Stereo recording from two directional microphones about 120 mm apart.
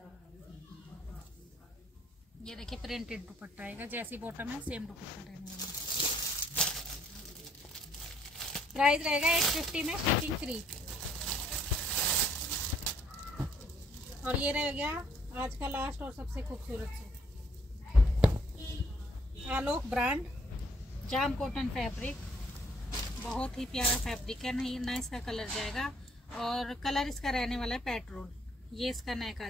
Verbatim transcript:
ये देखिए प्रिंटेड दुपट्टा आएगा, जैसी बॉटम है सेम दुपट्टा रहने वाला। प्राइस रहेगा एट फिफ्टी में फिटिंग फ्री। और ये रह गया आज का लास्ट और सबसे खूबसूरत सूट, आलोक ब्रांड, जाम कॉटन फैब्रिक, बहुत ही प्यारा फैब्रिक है। नहीं ना इसका कलर जाएगा और कलर इसका रहने वाला है पेट्रोल। ये इसका नेक आ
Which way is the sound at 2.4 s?
5° left (ahead or behind).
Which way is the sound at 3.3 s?
15° right (ahead or behind).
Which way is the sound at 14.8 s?
15° right (ahead or behind).